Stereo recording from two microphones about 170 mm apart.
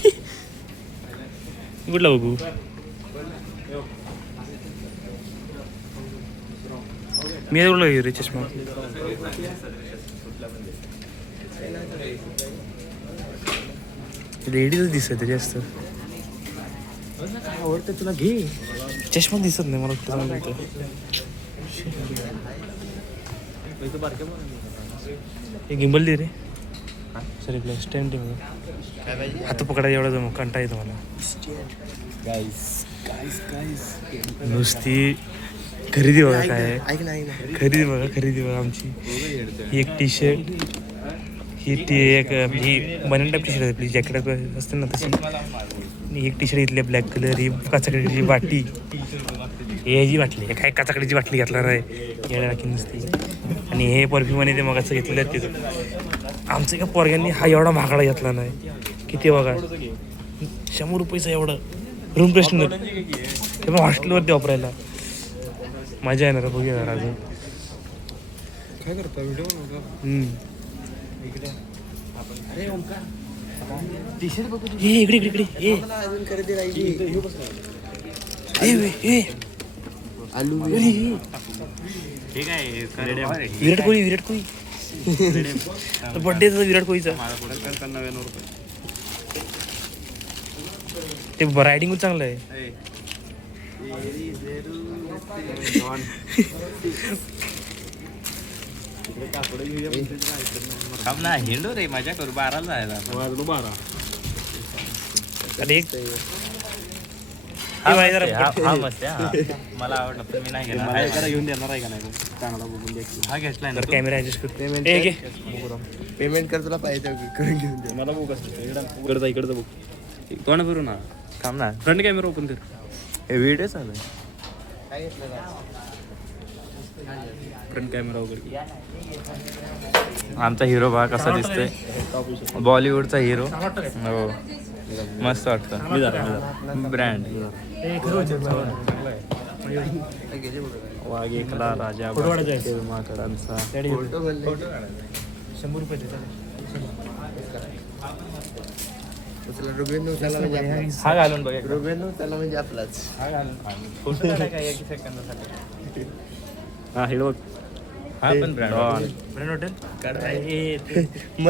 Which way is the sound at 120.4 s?
85° right.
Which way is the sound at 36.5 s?
10° right (ahead or behind).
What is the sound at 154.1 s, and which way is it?
Speech, 20° left (ahead or behind).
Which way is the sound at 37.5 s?
10° right (ahead or behind).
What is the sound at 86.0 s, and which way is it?
Speech, 15° right (ahead or behind).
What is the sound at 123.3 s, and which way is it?
Speech, 20° right (ahead or behind).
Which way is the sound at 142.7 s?
25° right (ahead or behind).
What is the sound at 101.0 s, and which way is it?
Speech, 5° left (ahead or behind).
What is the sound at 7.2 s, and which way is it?
Speech, 15° right (ahead or behind).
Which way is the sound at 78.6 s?
Centre (ahead or behind).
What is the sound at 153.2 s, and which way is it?
Speech, 60° left (ahead or behind).